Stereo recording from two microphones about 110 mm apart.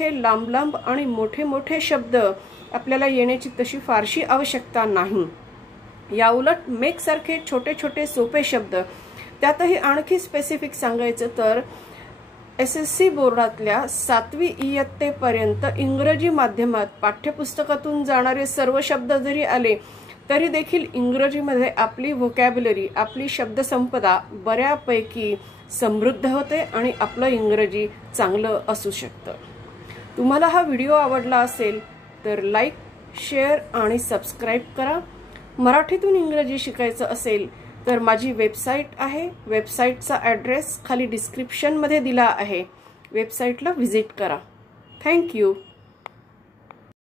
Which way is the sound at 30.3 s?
30° right (ahead or behind).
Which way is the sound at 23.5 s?
35° right (ahead or behind).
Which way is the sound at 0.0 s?
35° right (ahead or behind).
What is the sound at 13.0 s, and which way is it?
A woman's voice, 35° right (ahead or behind).